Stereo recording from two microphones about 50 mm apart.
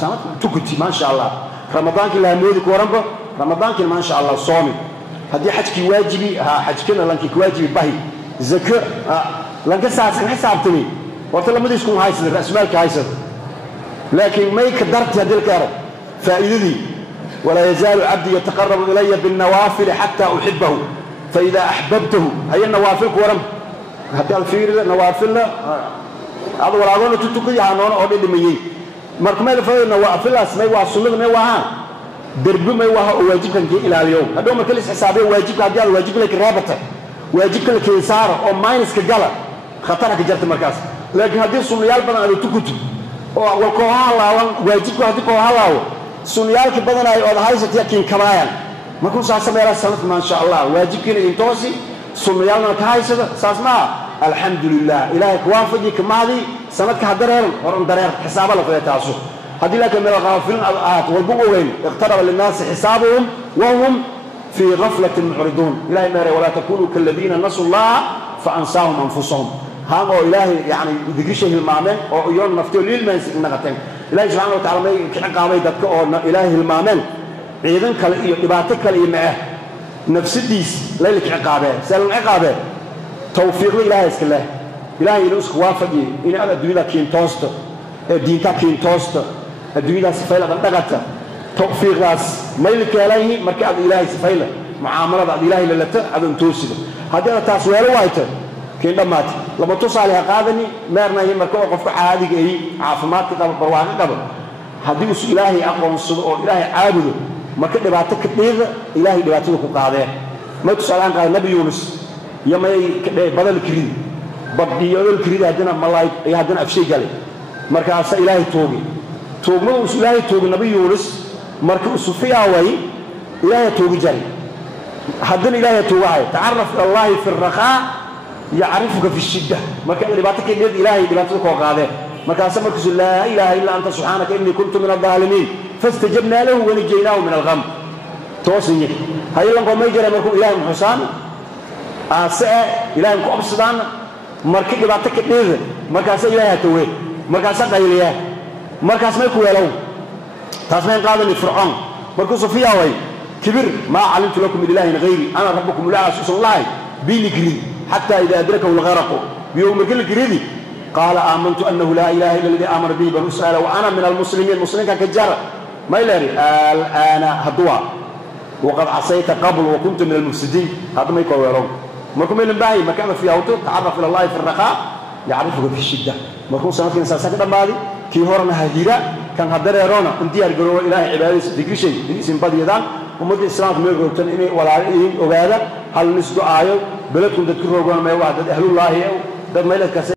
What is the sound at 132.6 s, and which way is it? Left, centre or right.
Speech, left.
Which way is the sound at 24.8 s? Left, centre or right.
Left.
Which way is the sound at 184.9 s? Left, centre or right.
Left.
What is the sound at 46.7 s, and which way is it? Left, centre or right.
A man's voice, left.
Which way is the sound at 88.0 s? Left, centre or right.
Left.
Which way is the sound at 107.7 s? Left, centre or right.
Left.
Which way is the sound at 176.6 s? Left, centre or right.
Left.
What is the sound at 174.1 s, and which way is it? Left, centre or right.
Speech, left.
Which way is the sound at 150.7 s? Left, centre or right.
Left.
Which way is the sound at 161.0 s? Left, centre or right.
Left.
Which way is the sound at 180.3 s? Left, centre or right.
Left.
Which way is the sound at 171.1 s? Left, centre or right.
Left.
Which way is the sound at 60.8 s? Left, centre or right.
Left.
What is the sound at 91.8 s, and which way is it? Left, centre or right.
A man's voice, left.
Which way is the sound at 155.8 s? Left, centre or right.
Left.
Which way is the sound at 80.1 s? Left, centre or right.
Left.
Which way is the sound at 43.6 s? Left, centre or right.
Left.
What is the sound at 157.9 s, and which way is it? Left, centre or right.
A man's voice, left.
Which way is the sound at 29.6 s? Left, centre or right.
Left.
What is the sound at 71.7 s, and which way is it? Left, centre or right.
Speech, left.